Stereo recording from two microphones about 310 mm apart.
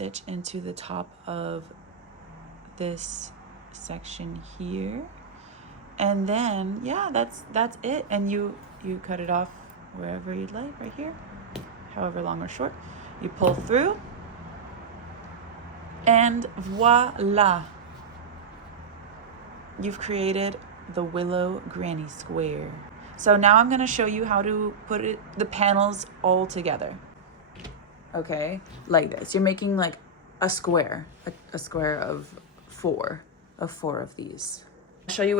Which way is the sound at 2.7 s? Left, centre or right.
Right.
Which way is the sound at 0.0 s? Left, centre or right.
Right.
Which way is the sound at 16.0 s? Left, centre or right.
Right.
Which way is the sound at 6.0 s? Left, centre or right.
Right.